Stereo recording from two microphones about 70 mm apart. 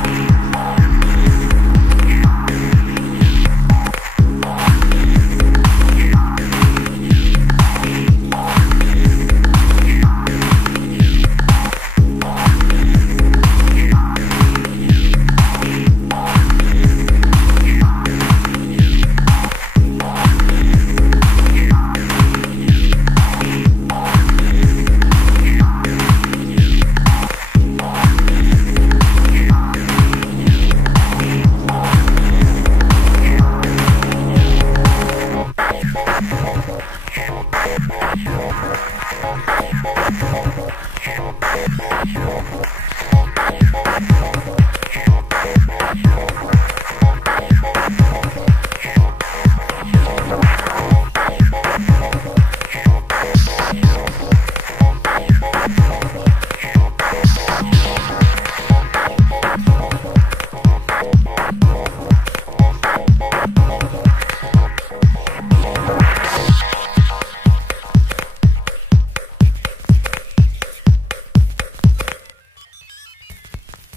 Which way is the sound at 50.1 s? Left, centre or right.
Right.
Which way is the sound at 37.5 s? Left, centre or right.
Right.